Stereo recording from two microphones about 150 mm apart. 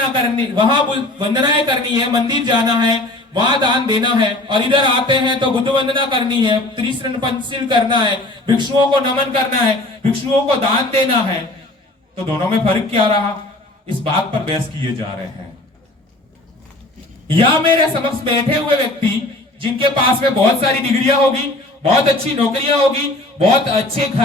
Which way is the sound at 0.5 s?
30° right (ahead or behind).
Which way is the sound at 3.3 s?
30° right (ahead or behind).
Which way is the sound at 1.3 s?
25° right (ahead or behind).